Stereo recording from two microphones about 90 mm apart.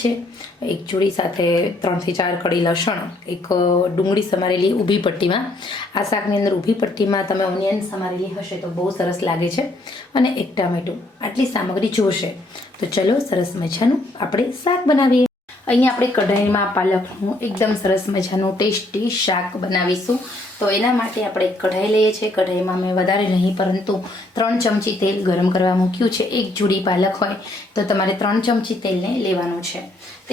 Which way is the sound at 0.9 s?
55° left (ahead or behind).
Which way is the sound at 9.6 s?
65° left (ahead or behind).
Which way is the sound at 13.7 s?
65° left (ahead or behind).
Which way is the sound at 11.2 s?
50° left (ahead or behind).